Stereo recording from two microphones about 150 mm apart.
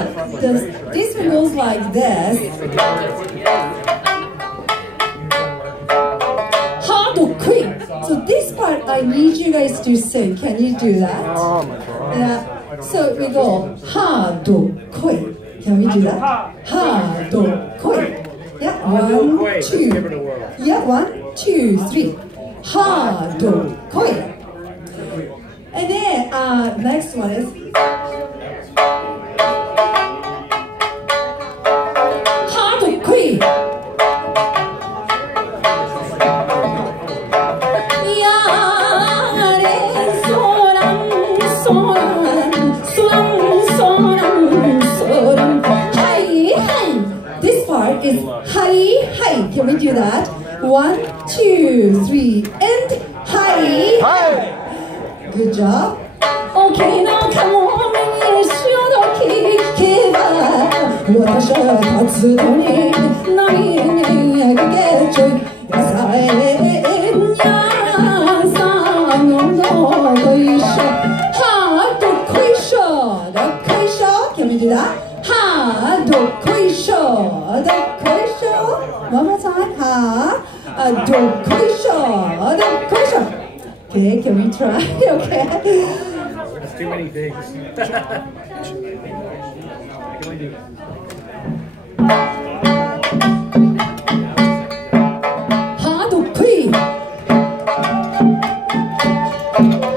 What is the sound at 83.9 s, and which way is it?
A woman's voice, 30° right (ahead or behind).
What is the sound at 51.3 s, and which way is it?
Speech, 30° right (ahead or behind).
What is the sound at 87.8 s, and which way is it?
Speech, 20° left (ahead or behind).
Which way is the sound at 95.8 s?
30° right (ahead or behind).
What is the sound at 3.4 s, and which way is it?
Music, 10° left (ahead or behind).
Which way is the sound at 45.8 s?
30° right (ahead or behind).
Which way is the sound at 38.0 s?
30° right (ahead or behind).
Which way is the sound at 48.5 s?
30° right (ahead or behind).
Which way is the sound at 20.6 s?
30° right (ahead or behind).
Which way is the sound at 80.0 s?
30° right (ahead or behind).